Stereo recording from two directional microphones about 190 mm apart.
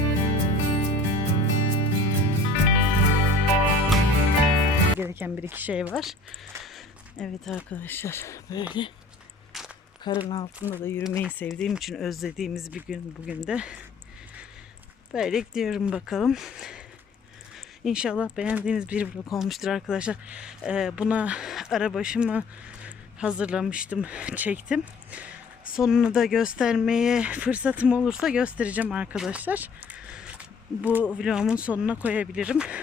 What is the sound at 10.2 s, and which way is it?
Speech, 20° left (ahead or behind).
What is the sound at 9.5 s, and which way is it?
Walk, centre (ahead or behind).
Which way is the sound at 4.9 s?
10° right (ahead or behind).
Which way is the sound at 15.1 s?
5° right (ahead or behind).